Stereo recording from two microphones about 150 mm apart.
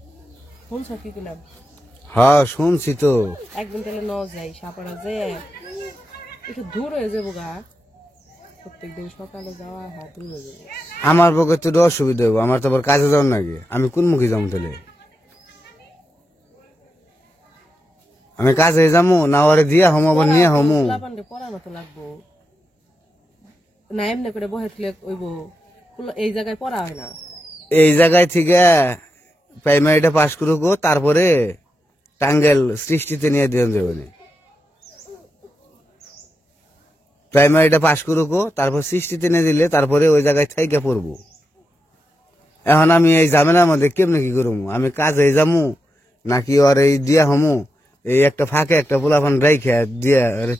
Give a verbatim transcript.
শুনছো কি কইলাম? হ্যাঁ শুনছি তো। একদিন তাহলে ন যাই সাপাড়া যে একটু দূর হয়ে যাবো গা, প্রত্যেকদিন সকালে যাওয়া হয় দূর হয়ে যাবো। আমার পক্ষে তো অসুবিধা হবো, আমার তো আবার কাজে যাও নাকি, আমি কোন মুখে যাবো তাহলে? আমি কাজে যাবো না ওরে দিয়া হমো আবার নিয়ে হমো পড়ানো তো লাগবো না, এমনি করে বহে তুলে ওইব এই জায়গায় পড়া হয় না। এই জায়গায় থেকে প্রাইমারিটা পাস করুক, তারপরে টাঙ্গেল সৃষ্টিতে নিয়ে দিয়ে যাবে। প্রাইমারিটা পাস করুক, তারপর সৃষ্টিতে নিয়ে দিলে তারপরে ওই জায়গায় থাইকে পড়বো। এখন আমি এই ঝামেলার মধ্যে কেমনে কি করবো? আমি কাজে যাবো নাকি ওর এই দিয়া হমো? এই একটা ফাঁকে একটা পোলাপান রাইখে দিয়া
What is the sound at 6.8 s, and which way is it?
Speech, centre (ahead or behind).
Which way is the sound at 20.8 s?
Centre (ahead or behind).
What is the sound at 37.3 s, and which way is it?
A man's voice, 15° left (ahead or behind).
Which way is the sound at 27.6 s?
10° left (ahead or behind).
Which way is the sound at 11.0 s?
15° left (ahead or behind).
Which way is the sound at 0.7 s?
5° left (ahead or behind).